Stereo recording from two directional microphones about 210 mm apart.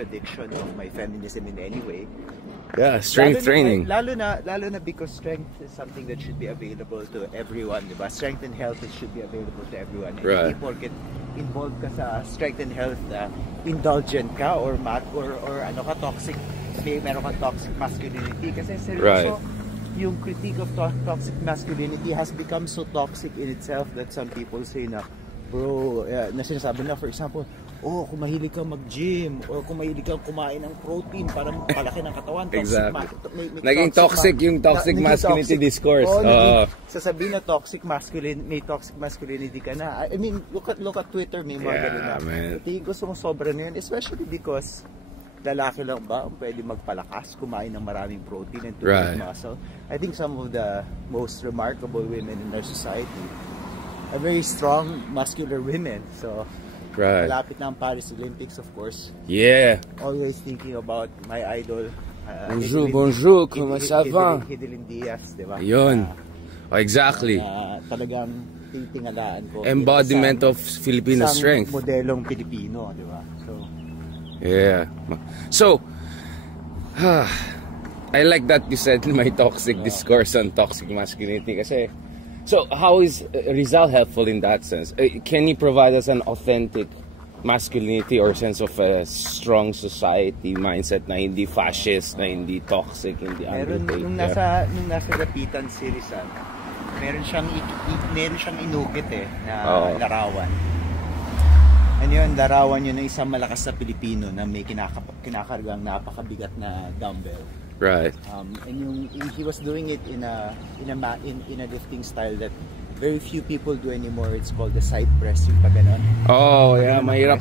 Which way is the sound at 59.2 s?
40° right (ahead or behind).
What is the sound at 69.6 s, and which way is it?
A man's voice, 55° right (ahead or behind).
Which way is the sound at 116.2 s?
50° right (ahead or behind).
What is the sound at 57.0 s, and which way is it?
A man's voice, 45° right (ahead or behind).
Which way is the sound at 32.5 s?
50° right (ahead or behind).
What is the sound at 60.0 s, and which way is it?
Speech, 15° right (ahead or behind).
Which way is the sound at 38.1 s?
10° right (ahead or behind).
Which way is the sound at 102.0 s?
15° right (ahead or behind).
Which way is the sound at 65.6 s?
55° right (ahead or behind).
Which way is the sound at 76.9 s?
60° right (ahead or behind).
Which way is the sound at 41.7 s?
55° right (ahead or behind).